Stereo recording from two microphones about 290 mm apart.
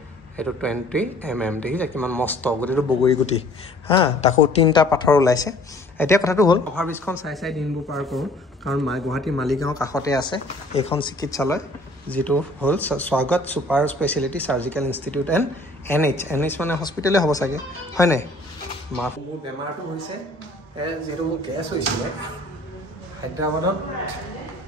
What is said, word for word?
এইটো twenty M M দেখিছা কিমান মস্ত গোটেইটো বগৰী গুটি হা তাকো তিনিটা পাথৰ ওলাইছে এতিয়া কথাটো হ'ল অভাৰব্ৰিজখন চাই চাই দিনবোৰ পাৰ কৰোঁ কাৰণ মা গুৱাহাটী মালিগাঁও কাষতে আছে এইখন চিকিৎসালয় যেটো হ'ল স্বাগত super speciality সাৰ্জিকেল institute and N H N H মানে হস্পিটেলে হ'ব চাগে হয় নাই মাৰ বেমাৰটো হৈছে যেটো গেছ হৈছিলে হায়দৰাবাদত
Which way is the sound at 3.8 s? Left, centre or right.
Centre.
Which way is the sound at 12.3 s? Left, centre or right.
Centre.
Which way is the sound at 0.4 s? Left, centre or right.
Centre.